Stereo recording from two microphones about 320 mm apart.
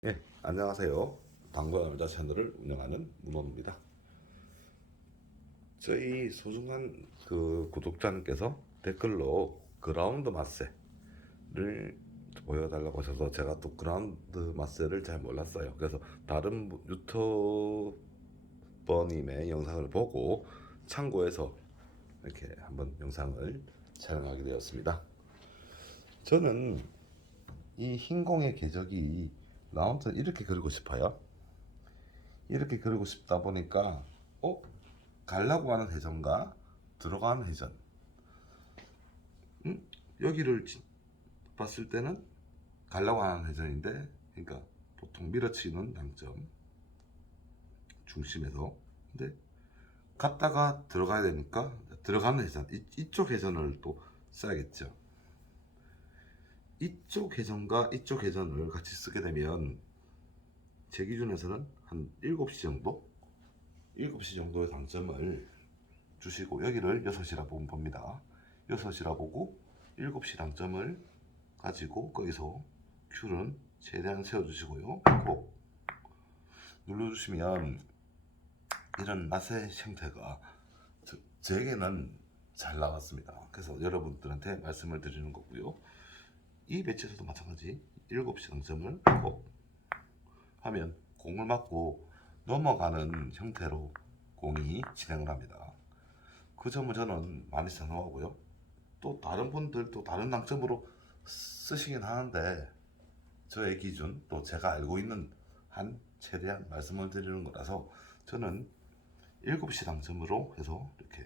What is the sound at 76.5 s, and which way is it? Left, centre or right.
Speech, centre.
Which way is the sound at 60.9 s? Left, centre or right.
Centre.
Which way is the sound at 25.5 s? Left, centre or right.
Right.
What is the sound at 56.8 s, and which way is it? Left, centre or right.
A man's voice, centre.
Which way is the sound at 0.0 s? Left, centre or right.
Centre.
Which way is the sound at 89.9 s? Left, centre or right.
Centre.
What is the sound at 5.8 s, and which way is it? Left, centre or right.
A man's voice, right.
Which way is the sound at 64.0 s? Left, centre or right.
Centre.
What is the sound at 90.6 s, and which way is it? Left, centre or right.
Speech, centre.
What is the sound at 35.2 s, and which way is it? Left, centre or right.
Speech, centre.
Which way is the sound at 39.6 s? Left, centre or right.
Centre.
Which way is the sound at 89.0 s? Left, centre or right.
Centre.